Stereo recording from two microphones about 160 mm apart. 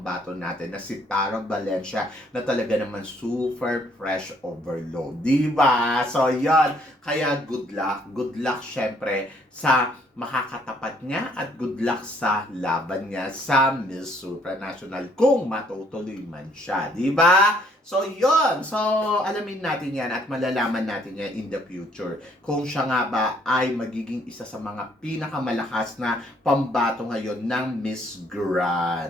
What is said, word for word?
bato natin na si Tara Valencia na talaga naman super fresh overload. Diba? So, yon. Kaya good luck. Good luck syempre sa makakatapat niya at good luck sa laban niya sa Miss Supranational kung matutuloy man siya. Diba? So, yon. So, alamin natin yan at malalaman natin yan in the future. Kung siya nga ba ay magiging isa sa mga pinakamalakas na pambato ngayon ng Miss Grand.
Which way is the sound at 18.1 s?
5° left (ahead or behind).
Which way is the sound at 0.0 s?
5° left (ahead or behind).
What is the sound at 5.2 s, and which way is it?
Speech, 5° left (ahead or behind).